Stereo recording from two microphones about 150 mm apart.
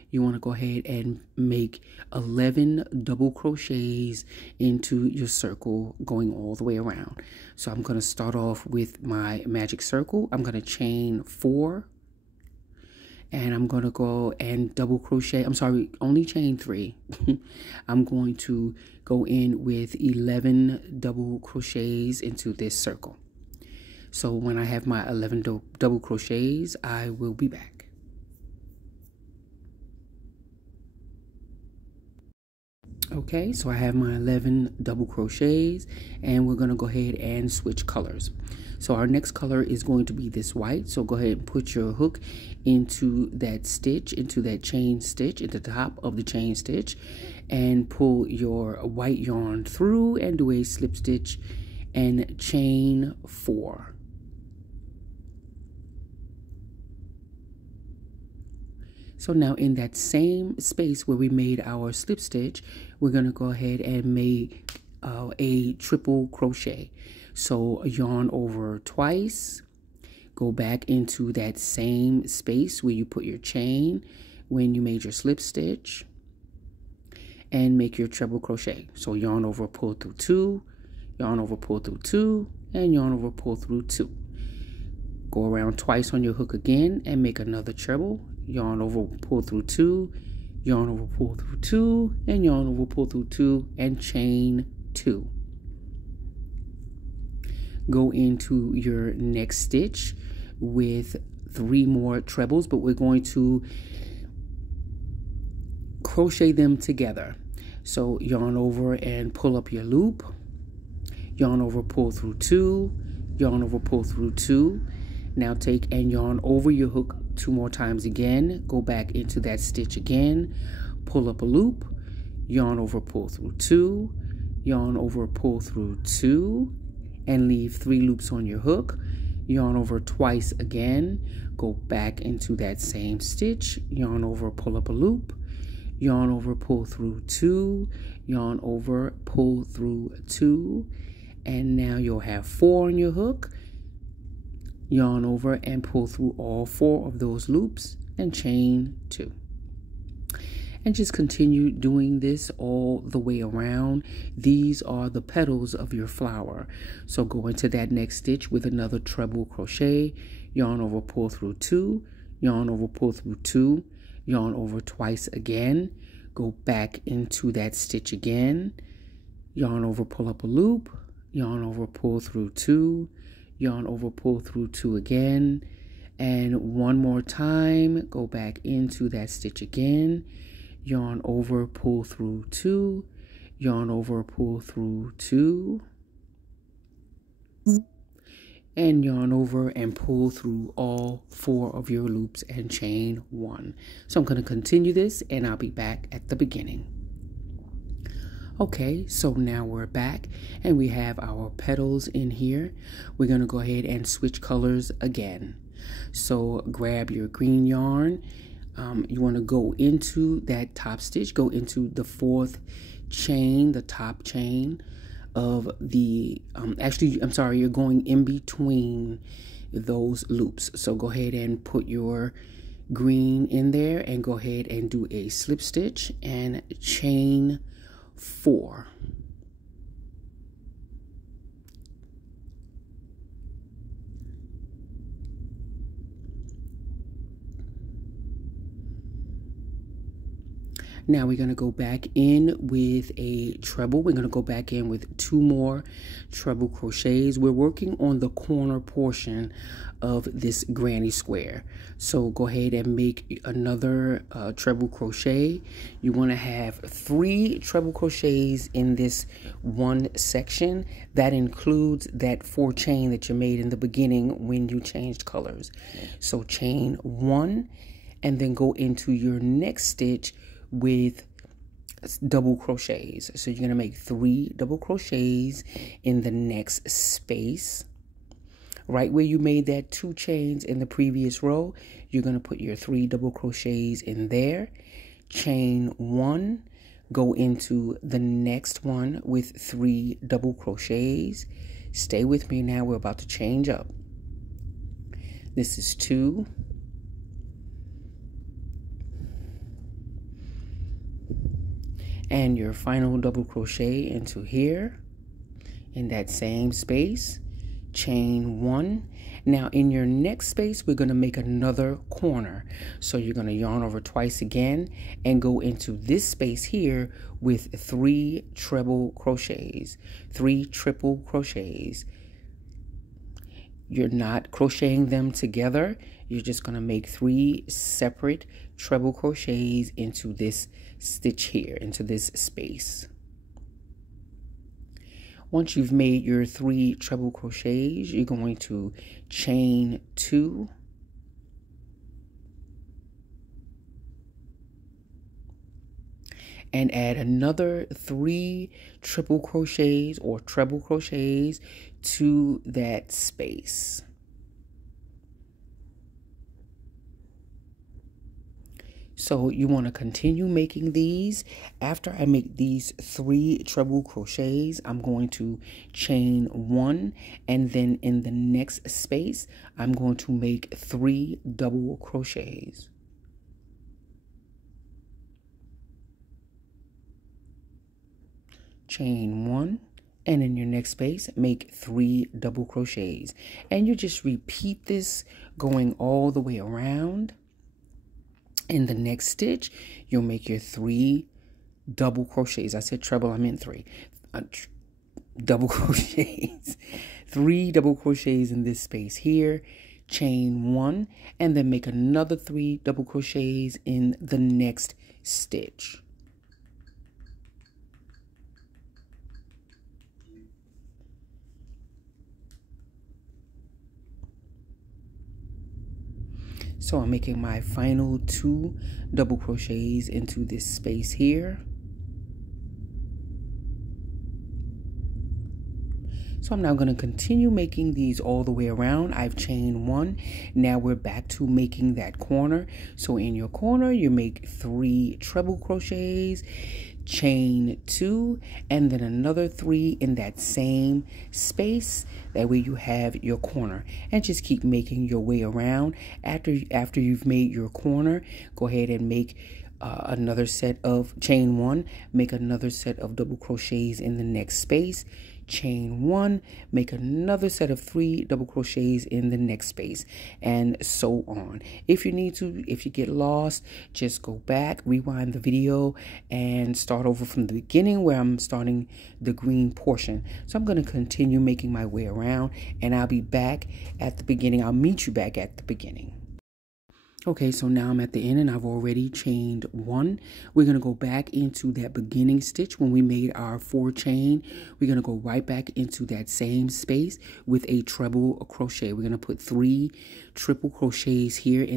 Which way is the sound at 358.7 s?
15° right (ahead or behind).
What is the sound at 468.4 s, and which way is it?
Speech, 15° right (ahead or behind).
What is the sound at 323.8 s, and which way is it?
Speech, 5° right (ahead or behind).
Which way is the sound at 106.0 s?
25° right (ahead or behind).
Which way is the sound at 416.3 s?
15° right (ahead or behind).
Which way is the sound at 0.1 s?
15° right (ahead or behind).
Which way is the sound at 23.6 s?
20° right (ahead or behind).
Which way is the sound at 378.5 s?
15° right (ahead or behind).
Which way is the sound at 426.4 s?
15° right (ahead or behind).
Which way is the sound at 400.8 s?
15° right (ahead or behind).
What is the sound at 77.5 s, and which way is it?
Speech, 25° right (ahead or behind).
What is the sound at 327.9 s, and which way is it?
Speech, 15° right (ahead or behind).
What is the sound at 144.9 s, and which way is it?
Speech, 15° right (ahead or behind).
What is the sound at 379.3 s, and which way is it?
Speech, 10° right (ahead or behind).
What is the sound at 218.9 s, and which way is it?
Speech, 15° right (ahead or behind).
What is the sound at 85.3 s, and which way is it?
Speech, 30° right (ahead or behind).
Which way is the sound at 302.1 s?
15° right (ahead or behind).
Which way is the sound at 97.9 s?
25° right (ahead or behind).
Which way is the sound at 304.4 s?
15° right (ahead or behind).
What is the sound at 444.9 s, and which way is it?
Speech, 20° right (ahead or behind).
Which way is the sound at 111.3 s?
20° right (ahead or behind).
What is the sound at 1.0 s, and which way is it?
Speech, 5° right (ahead or behind).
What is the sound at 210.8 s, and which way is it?
Speech, 25° right (ahead or behind).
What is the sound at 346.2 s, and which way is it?
Speech, 10° right (ahead or behind).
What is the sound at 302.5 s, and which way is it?
Speech, 10° right (ahead or behind).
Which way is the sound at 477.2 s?
20° right (ahead or behind).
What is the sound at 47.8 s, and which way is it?
Speech, 20° right (ahead or behind).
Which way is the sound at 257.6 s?
15° right (ahead or behind).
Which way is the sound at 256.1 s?
10° right (ahead or behind).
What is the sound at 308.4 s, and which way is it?
Speech, 5° right (ahead or behind).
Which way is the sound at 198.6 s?
25° right (ahead or behind).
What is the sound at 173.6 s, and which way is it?
Speech, 10° right (ahead or behind).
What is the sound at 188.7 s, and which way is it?
Speech, 15° right (ahead or behind).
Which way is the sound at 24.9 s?
25° right (ahead or behind).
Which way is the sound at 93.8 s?
20° right (ahead or behind).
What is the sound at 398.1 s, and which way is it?
Speech, 20° right (ahead or behind).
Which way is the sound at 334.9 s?
10° right (ahead or behind).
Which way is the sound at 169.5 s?
15° right (ahead or behind).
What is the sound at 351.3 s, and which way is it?
Speech, 10° right (ahead or behind).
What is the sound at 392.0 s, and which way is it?
Speech, 15° right (ahead or behind).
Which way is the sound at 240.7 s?
25° right (ahead or behind).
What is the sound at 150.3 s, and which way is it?
Speech, 25° right (ahead or behind).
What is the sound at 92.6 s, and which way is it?
Speech, 10° right (ahead or behind).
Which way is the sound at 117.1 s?
15° right (ahead or behind).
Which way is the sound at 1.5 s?
15° right (ahead or behind).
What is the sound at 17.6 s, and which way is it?
Speech, 25° right (ahead or behind).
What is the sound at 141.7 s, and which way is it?
Speech, 25° right (ahead or behind).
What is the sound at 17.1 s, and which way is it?
Speech, 10° right (ahead or behind).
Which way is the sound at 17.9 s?
10° right (ahead or behind).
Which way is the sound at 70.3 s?
25° right (ahead or behind).